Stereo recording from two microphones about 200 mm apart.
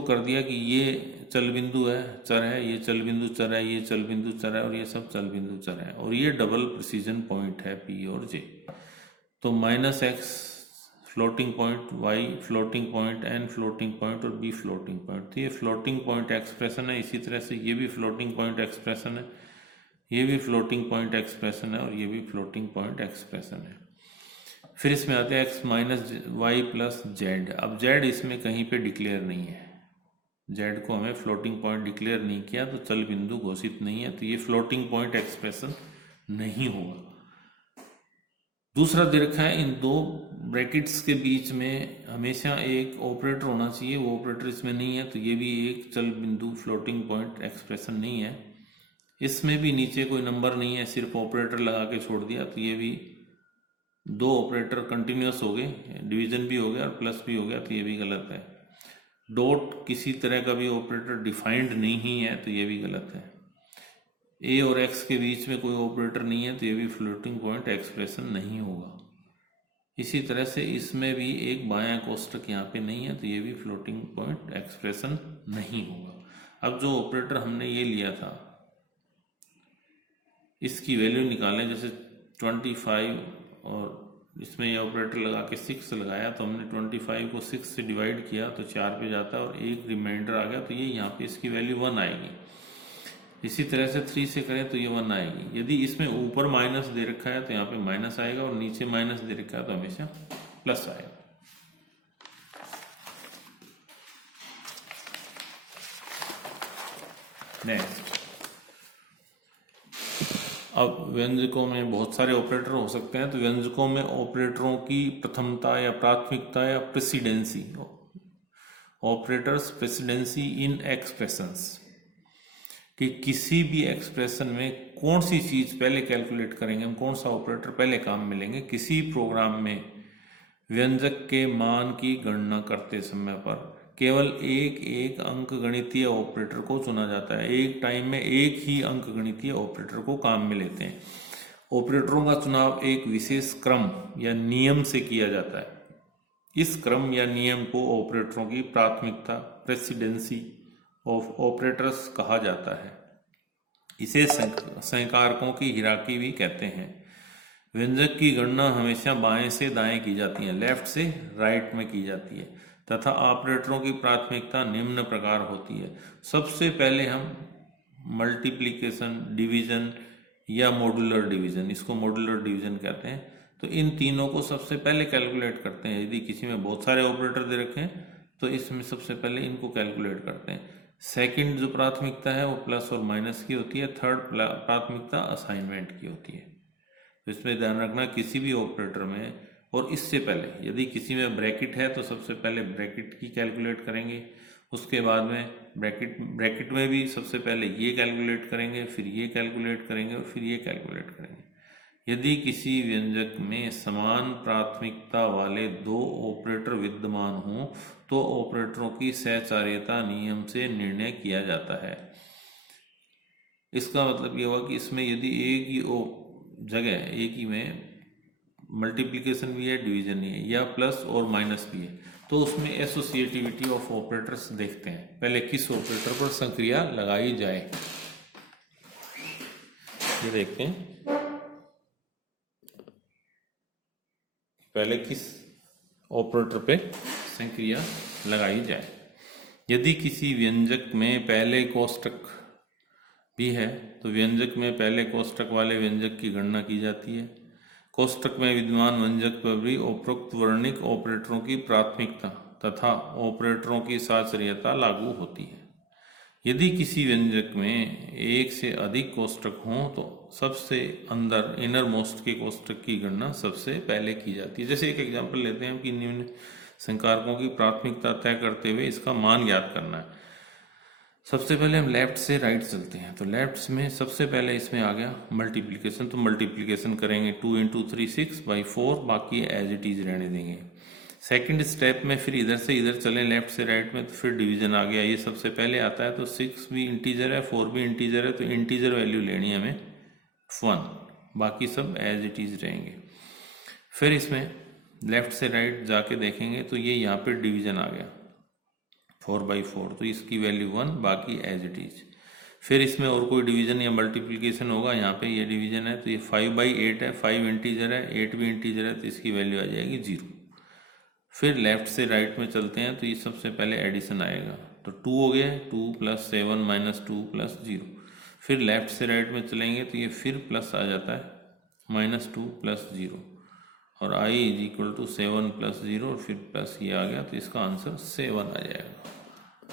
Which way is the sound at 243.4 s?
60° right (ahead or behind).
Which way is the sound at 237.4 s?
60° right (ahead or behind).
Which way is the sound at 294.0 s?
60° right (ahead or behind).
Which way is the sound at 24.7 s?
55° right (ahead or behind).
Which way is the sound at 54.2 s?
55° right (ahead or behind).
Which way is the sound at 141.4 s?
55° right (ahead or behind).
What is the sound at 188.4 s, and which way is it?
A man's voice, 55° right (ahead or behind).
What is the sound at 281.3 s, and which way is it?
A man's voice, 60° right (ahead or behind).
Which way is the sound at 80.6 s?
60° right (ahead or behind).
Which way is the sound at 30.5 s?
55° right (ahead or behind).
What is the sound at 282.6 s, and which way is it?
Speech, 60° right (ahead or behind).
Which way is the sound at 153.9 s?
55° right (ahead or behind).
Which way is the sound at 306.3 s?
60° right (ahead or behind).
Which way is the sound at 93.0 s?
55° right (ahead or behind).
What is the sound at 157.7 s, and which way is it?
A man's voice, 55° right (ahead or behind).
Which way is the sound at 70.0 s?
55° right (ahead or behind).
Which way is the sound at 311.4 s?
60° right (ahead or behind).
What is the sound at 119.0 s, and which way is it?
Speech, 60° right (ahead or behind).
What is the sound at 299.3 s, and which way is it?
Speech, 60° right (ahead or behind).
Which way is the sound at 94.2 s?
60° right (ahead or behind).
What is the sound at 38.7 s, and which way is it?
A man's voice, 60° right (ahead or behind).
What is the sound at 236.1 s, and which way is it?
A man's voice, 25° right (ahead or behind).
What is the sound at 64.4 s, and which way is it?
Speech, 55° right (ahead or behind).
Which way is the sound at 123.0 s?
60° right (ahead or behind).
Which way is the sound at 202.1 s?
60° right (ahead or behind).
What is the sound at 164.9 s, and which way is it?
Speech, 55° right (ahead or behind).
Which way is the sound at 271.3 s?
60° right (ahead or behind).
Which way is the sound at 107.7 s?
60° right (ahead or behind).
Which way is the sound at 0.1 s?
55° right (ahead or behind).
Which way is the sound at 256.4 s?
60° right (ahead or behind).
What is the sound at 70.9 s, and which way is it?
Speech, 55° right (ahead or behind).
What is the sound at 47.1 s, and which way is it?
Speech, 55° right (ahead or behind).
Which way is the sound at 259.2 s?
60° right (ahead or behind).